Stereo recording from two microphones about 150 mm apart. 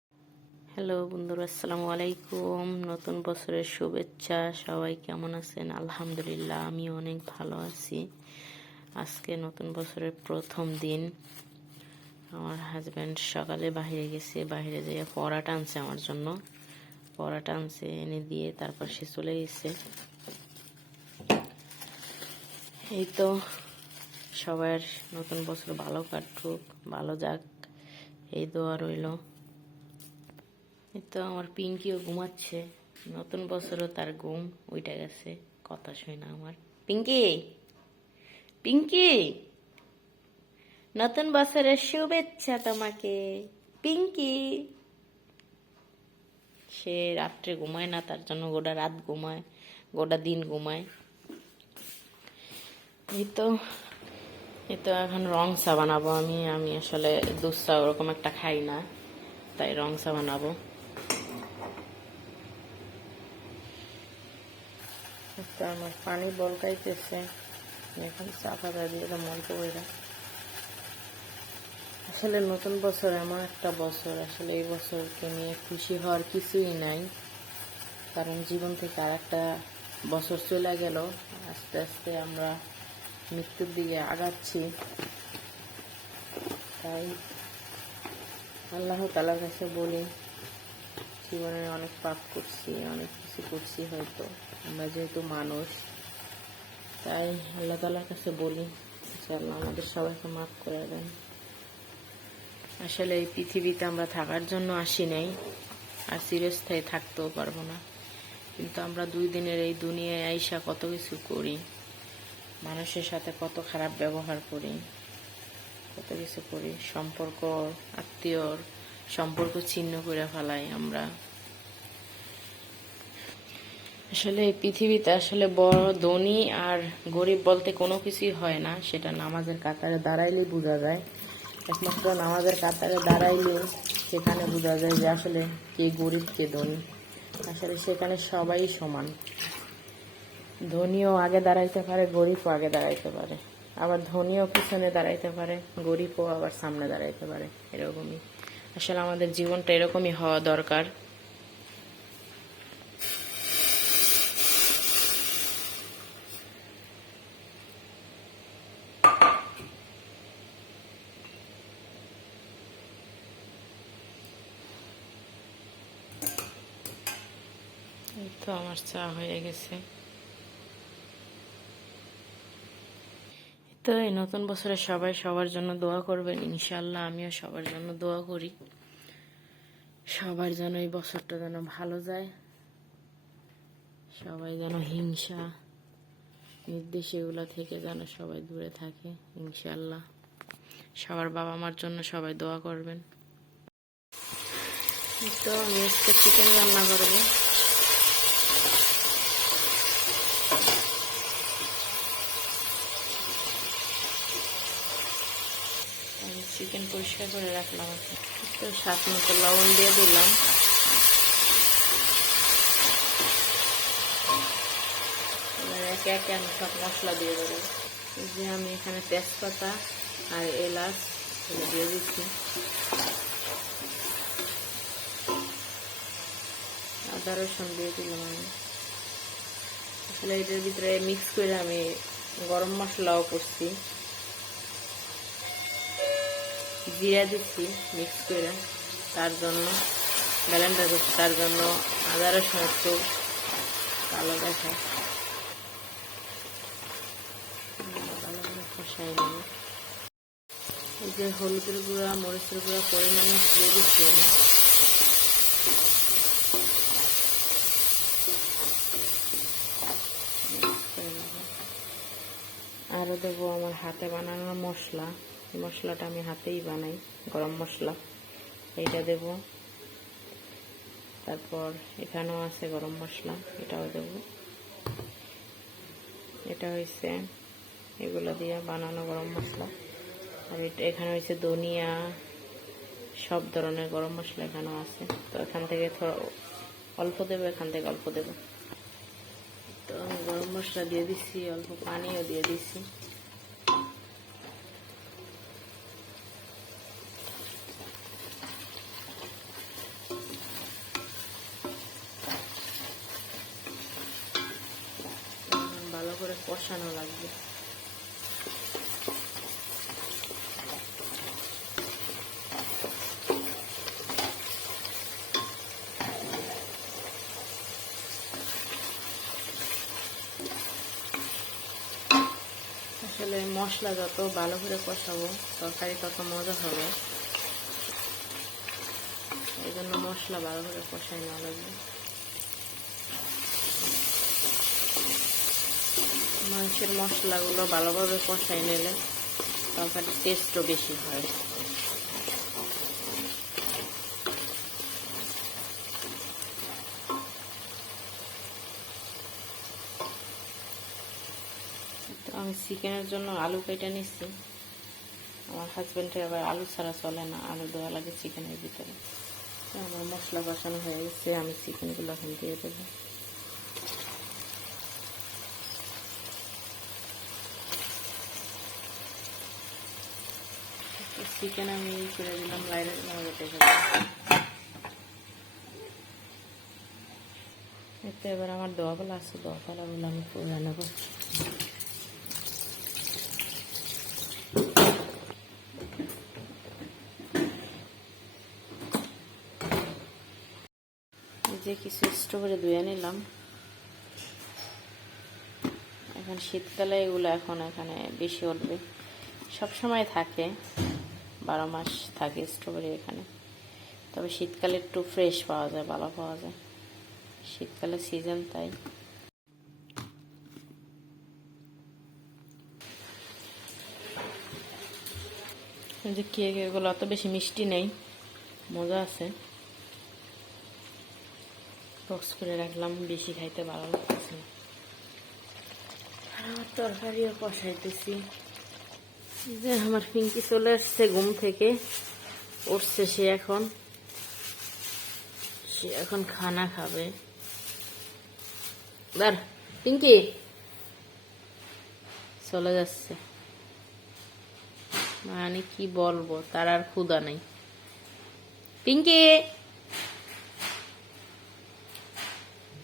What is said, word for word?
Hello বন্ধুরা, আসসালামু আলাইকুম। নতুন বছরের শুভেচ্ছা। সবাই কেমন আছেন? আলহামদুলিল্লাহ, আমি অনেক ভালো আছি। আজকে নতুন বছরের প্রথম দিন। আমার হাজব্যান্ড সকালে বাইরে গেছে, বাইরে যেয়ে পরাটা আনছে আমার জন্য। পরাটা আনছে, এনে দিয়ে তারপর সে চলে গেছে। এই তো সবার নতুন বছর ভালো কাটুক, ভালো যাক, এই দোয়া রইল। এই তো আমার পিঙ্কিও ঘুমাচ্ছে। নতুন বছরও তার ঘুম উইটা গেছে, কথা শুই না আমার। পিঙ্কি পিঙ্কি নতুন বছরের শুভেচ্ছা তোমাকে। পিঙ্কি সে রাত্রে ঘুমায় না, তার জন্য গোটা রাত ঘুমায়, গোটা দিন ঘুমায়। এই তো এই তো এখন রং চা বানাবো আমি। আমি আসলে দুধ চা ওরকম একটা খাই না, তাই রং চা বানাবো। আমার পানি বলকাইতেছে, এখন চা পাতা দিয়ে মন্ত্র করে। আসলে নতুন বছর এমন একটা বছর, আসলে এই বছরকে নিয়ে খুশি হওয়ার কিছুই নাই, কারণ জীবন থেকে আর একটা বছর চলে গেল। আস্তে আস্তে আমরা মৃত্যুর দিকে আগাচ্ছি। তাই আল্লাহ তাআলার কাছে বলি, জীবনে অনেক পাপ করছি, অনেক কিছু করছি হয়তো, আমরা যেহেতু মানুষ, তাই আল্লাহ তাআলার কাছে বলি আল্লাহ আমাদের সবাইকে মাফ করে দেন। আসলে এই পৃথিবীতে আমরা থাকার জন্য আসি নাই, আর চিরস্থায়ী থাকতেও পারবো না, কিন্তু আমরা দুই দিনের এই দুনিয়ায় আইসা কত কিছু করি, মানুষের সাথে কত খারাপ ব্যবহার করি, কত কিছু করি, সম্পর্ক আত্মীয়র সম্পর্ক ছিন্ন করে ফেলাই আমরা। আসলে এই পৃথিবীতে আসলে বড় ধনী আর গরিব বলতে কোনো কিছুই হয় না, সেটা নামাজের কাতারে দাঁড়াইলেই বোঝা যায়। একমাত্র নামাজের কাতারে দাঁড়াইলে সেখানে বোঝা যায় যে আসলে কে গরিব কে ধনী। আসলে সেখানে সবাই সমান, ধনীও আগে দাঁড়াইতে পারে, গরিবও আগে দাঁড়াইতে পারে, আবার ধনীও পিছনে দাঁড়াইতে পারে, গরিবও আবার সামনে দাঁড়াইতে পারে। এরকমই আসলে আমাদের জীবনটা এরকমই হওয়া দরকার। এই তো আমার চা হয়ে গেছে। তো এই নতুন বছরে সবাই সবার জন্য দোয়া করবেন ইনশাআল্লাহ। আমিও সবার জন্য দোয়া করি, সবার যেন এই বছরটা যেন ভালো যায়, সবাই যেন হিংসা নির্দেশ এগুলো থেকে যেন সবাই দূরে থাকে ইনশাআল্লাহ। সবার বাবা মার জন্য সবাই দোয়া করবেন। তো আমি আজকে চিকেন রান্না করবো। চিকেন পরিষ্কার করে রাখলাম, একটু স্বাদ মতো লবণ দিয়ে দিলাম। একে একে আমি সব মশলা দিয়ে দেবো। যে আমি এখানে তেজপাতা আর এলাচ দিয়ে দিচ্ছি, আদা রসুন দিয়ে দিলাম আমি। আসলে এটার ভিতরে মিক্স করে আমি গরম মশলাও করছি, জিরা দিচ্ছি মিক্স করে, তার জন্য ব্যালেন্ডার করছি, তার জন্য আদা রসুন একটু কালো দেখায়। ভালো করে কষাই নেব। এই যে হলুদের গুঁড়া মরিচের গুঁড়া পরিমাণে দিয়ে দিচ্ছি আমি। আরও দেবো আমার হাতে বানানো মশলা, মশলাটা আমি হাতেই বানাই, গরম মশলা, এইটা দেব। তারপর এখানেও আছে গরম মশলা, এটাও দেব। এটা হয়েছে এগুলো দিয়ে বানানো গরম মশলা। আর এটা এখানে হয়েছে ধনিয়া, সব ধরনের গরম মশলা এখানেও আছে। তো এখান থেকে থোড়া অল্প দেবো, এখান থেকে অল্প দেবো। তো আমি গরম মশলা দিয়ে দিচ্ছি, অল্প পানিও দিয়ে দিচ্ছি। ভালো করে কষানো লাগবে। আসলে মশলা যত ভালো করে কষাবো তরকারি তত মজা হবে, এই জন্য মশলা ভালো করে কষাই নেওয়া লাগবে। মাংসের মশলাগুলো ভালোভাবে কষাই নিলে তরকারির টেস্টও বেশি হয়। আমি চিকেনের জন্য আলু কেটে নিচ্ছি। আমার হাজব্যান্ডের আবার আলু ছাড়া চলে না, আলু দেওয়া লাগে চিকেনের ভিতরে। তো আমার মশলা কষানো হয়ে গেছে, আমি চিকেনগুলো এখন দিয়ে দেবো। চিকেন আমি করে দিলাম, বাইরে এতে এবার আমার দোয়াগুলো আছে, দোয়াগুলো আমি করে নেবো। যে কিছু এক্সট্রা করে ধুয়ে নিলাম। এখন শীতকালে এগুলো এখন এখানে বেশি উঠবে, সবসময় থাকে, বারো মাস থাকে স্ট্রবেরি এখানে। তবে শীতকালে একটু ফ্রেশ পাওয়া যায়, ভালো পাওয়া যায়, শীতকালে সিজন তাই। যে কেক এগুলো অত বেশি মিষ্টি নেই, মজা আছে। বক্স করে রাখলাম, বেশি খাইতে ভালো লাগতেছে। আর তরকারিও কষাইতেছি। যে আমার পিঙ্কি চলে আসছে ঘুম থেকে, উঠছে সে এখন সে এখন খানা খাবে। বার পিঙ্কি চলে যাচ্ছে, মানে কি বলবো, তার আর ক্ষুধা নেই। পিঙ্কি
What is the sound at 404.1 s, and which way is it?
Speech, centre (ahead or behind).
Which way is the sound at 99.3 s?
35° right (ahead or behind).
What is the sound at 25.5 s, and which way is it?
Speech, 10° right (ahead or behind).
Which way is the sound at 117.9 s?
Centre (ahead or behind).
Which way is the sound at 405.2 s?
Centre (ahead or behind).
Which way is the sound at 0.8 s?
5° left (ahead or behind).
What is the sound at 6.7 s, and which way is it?
Speech, centre (ahead or behind).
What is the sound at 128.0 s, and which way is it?
Speech, 5° right (ahead or behind).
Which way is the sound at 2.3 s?
10° right (ahead or behind).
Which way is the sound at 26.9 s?
15° left (ahead or behind).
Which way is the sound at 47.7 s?
5° left (ahead or behind).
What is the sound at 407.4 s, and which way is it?
A woman's voice, centre (ahead or behind).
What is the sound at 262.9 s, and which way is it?
Speech, 30° left (ahead or behind).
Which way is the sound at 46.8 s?
10° left (ahead or behind).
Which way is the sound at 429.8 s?
5° left (ahead or behind).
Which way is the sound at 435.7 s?
15° left (ahead or behind).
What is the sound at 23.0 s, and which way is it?
Speech, 5° right (ahead or behind).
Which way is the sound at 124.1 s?
5° left (ahead or behind).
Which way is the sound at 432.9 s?
10° left (ahead or behind).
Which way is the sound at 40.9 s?
10° left (ahead or behind).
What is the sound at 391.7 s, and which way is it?
Speech, centre (ahead or behind).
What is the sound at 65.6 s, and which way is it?
Speech, 15° right (ahead or behind).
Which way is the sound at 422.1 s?
5° left (ahead or behind).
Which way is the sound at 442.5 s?
Centre (ahead or behind).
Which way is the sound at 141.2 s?
10° right (ahead or behind).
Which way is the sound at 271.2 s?
10° left (ahead or behind).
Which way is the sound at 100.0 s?
20° right (ahead or behind).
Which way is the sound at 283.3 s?
5° left (ahead or behind).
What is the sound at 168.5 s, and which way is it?
Speech, 5° left (ahead or behind).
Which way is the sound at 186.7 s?
30° right (ahead or behind).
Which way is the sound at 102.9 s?
10° left (ahead or behind).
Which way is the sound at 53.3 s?
10° left (ahead or behind).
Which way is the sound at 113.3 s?
10° right (ahead or behind).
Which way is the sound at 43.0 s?
10° left (ahead or behind).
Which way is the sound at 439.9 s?
20° left (ahead or behind).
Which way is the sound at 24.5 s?
5° left (ahead or behind).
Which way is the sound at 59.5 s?
15° left (ahead or behind).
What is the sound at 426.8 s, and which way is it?
A woman's voice, 15° left (ahead or behind).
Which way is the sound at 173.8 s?
10° left (ahead or behind).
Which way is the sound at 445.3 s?
5° left (ahead or behind).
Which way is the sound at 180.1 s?
15° right (ahead or behind).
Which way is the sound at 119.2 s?
Centre (ahead or behind).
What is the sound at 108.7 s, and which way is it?
Speech, centre (ahead or behind).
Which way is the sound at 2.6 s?
5° left (ahead or behind).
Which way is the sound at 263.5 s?
20° left (ahead or behind).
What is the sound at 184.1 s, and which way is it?
Speech, 30° right (ahead or behind).